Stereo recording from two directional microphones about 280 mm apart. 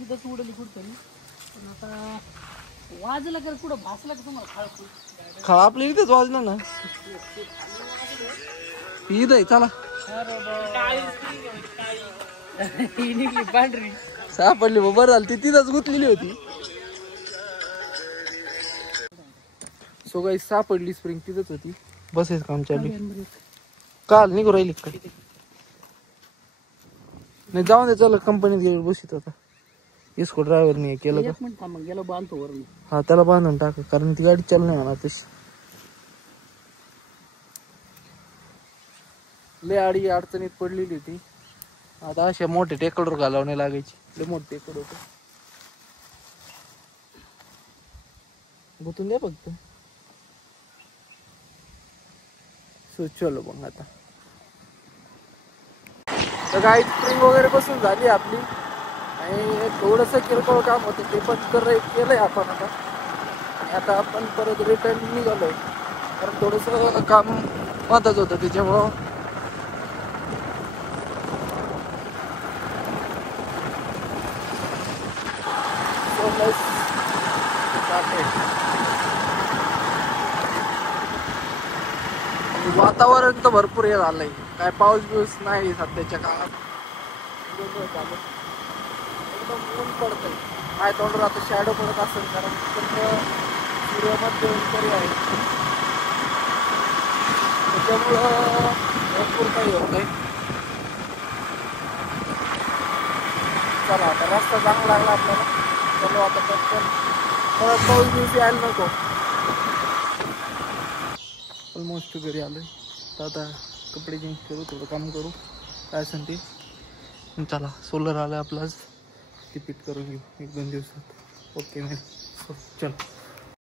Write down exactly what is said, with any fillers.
तिथंच उडली कुठतरी पण आता वाजलं का कुठं भासला का तुम्हाला खळखळ खळ आपल्या इथेच वाजणार ना इथं आहे चला पांढरी सापडली बरं झालं ती तिथंच गुंतलेली होती सो गाईस सापडली स्प्रिंग तिथंच होती बसेच काम चालू काल निघू राहिली का नाही जाऊन दे चला कंपनीत गेलो बसित आता इसको ड्रायव्हर नाही केलं का गेलो बांधतो वरून हा त्याला बांधून टाका कारण ती गाडी चालू नाही होणार तशी लय आडी अडचणीत पडलेली होती आता अशा मोठे टेकडवर घालवणे लागायची लय मोठे टेकड होत गुतून द्या फक्त सो चलो मग आता तर गाईड स्प्रिंग वगैरे बसून झाली आपली आणि थोडंसं किरकोळ काम होतं ते पण कर केलंय आपण आता आणि आता आपण परत रिटर्न निघालोय कारण थोडंसं काम महत्वाचं होतं त्याच्यामुळं वातावरण तर भरपूर हे झालंय काय पाऊस बिऊस नाही सध्याच्या काळात एकदम ऊन पडतंय काय तोंडावर आता शॅडो पडत असेल कारण सूर्यमध्ये तरी आहे त्याच्यामुळं भरपूर काही होत आहे चला आता रस्ता चांगला लागला आपल्याला चलो आता पटकन परत पाऊस बिऊस यायला नको ऑलमोस्ट घरी आलोय तर आता कपडे चेंज करू थोडं काम करू काय असेल ते चला सोलर आलं आपलाच ती पिक करून घेऊ एक दोन दिवसात ओके नाही चल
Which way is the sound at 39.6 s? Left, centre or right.
Centre.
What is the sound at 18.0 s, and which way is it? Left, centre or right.
Music, centre.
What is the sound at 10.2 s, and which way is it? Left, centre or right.
Speech, centre.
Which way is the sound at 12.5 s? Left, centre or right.
Left.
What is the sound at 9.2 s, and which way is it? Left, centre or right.
Speech, left.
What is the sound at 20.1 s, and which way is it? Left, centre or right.
Speech, centre.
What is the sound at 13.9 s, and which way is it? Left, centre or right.
Speech, centre.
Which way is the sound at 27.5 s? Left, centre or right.
Centre.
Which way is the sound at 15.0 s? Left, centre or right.
Centre.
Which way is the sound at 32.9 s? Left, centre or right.
Centre.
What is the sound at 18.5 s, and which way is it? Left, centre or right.
Music, left.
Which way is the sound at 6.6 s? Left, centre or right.
Centre.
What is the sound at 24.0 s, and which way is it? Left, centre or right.
Speech, centre.